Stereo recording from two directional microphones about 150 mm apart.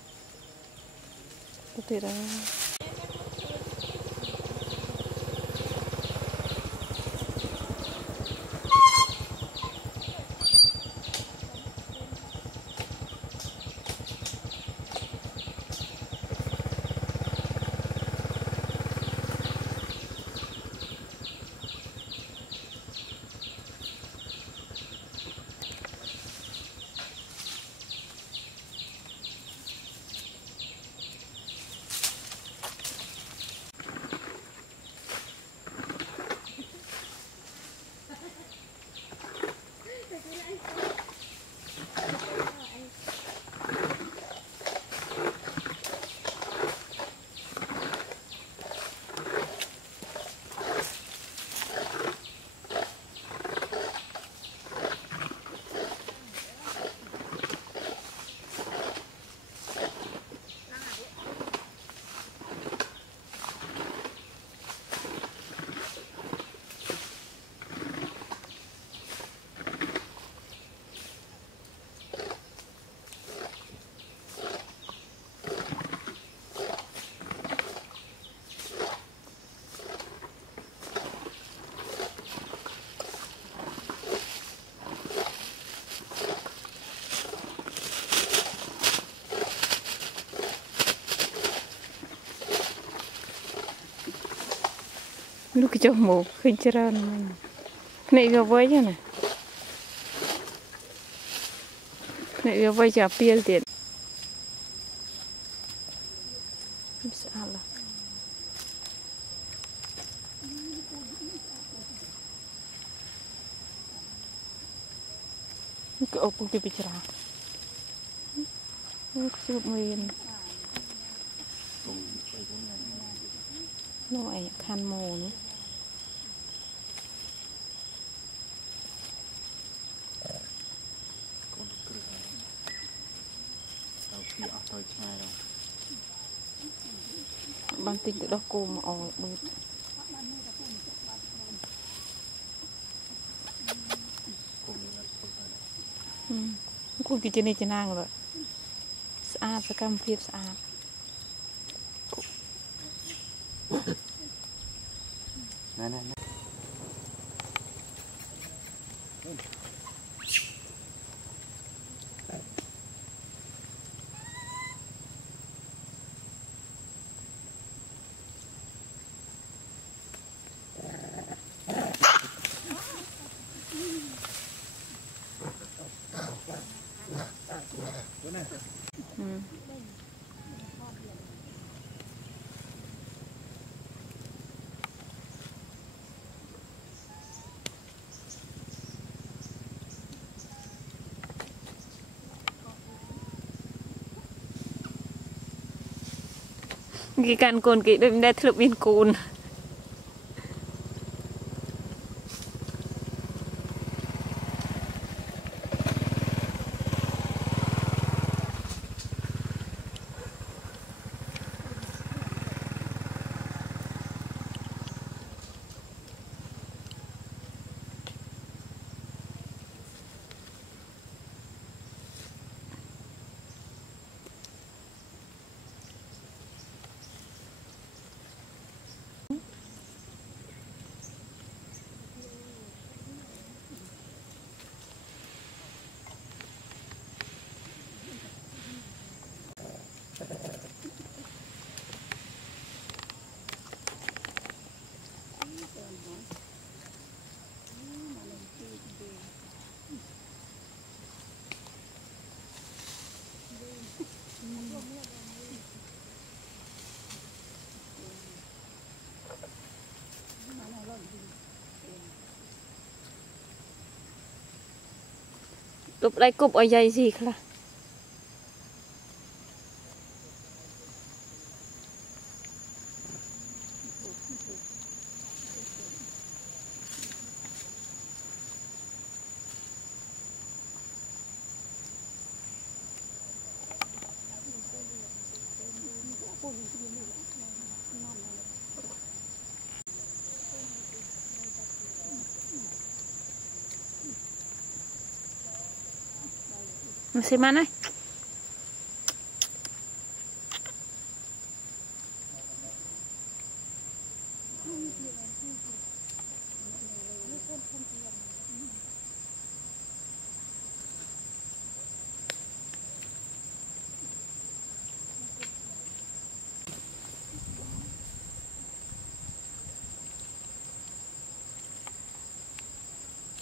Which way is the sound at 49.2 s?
25° left (ahead or behind).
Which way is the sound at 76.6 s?
30° left (ahead or behind).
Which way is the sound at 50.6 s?
25° left (ahead or behind).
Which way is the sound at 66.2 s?
30° right (ahead or behind).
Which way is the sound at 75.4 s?
25° left (ahead or behind).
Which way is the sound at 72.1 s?
30° left (ahead or behind).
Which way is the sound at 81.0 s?
25° left (ahead or behind).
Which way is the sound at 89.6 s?
35° right (ahead or behind).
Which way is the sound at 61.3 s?
40° right (ahead or behind).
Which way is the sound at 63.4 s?
30° right (ahead or behind).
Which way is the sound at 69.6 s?
25° left (ahead or behind).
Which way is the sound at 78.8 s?
25° left (ahead or behind).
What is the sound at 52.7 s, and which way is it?
Wild animals, 30° left (ahead or behind).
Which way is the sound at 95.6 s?
10° right (ahead or behind).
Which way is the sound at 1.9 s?
5° right (ahead or behind).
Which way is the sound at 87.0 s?
45° right (ahead or behind).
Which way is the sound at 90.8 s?
35° right (ahead or behind).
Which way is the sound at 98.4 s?
10° right (ahead or behind).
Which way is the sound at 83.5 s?
35° right (ahead or behind).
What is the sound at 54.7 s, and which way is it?
Dog, 30° left (ahead or behind).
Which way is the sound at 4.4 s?
35° right (ahead or behind).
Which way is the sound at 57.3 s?
30° left (ahead or behind).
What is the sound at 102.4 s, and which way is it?
Speech, 10° right (ahead or behind).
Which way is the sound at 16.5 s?
30° left (ahead or behind).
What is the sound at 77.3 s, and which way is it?
Bird, 30° left (ahead or behind).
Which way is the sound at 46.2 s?
25° left (ahead or behind).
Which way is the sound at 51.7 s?
25° left (ahead or behind).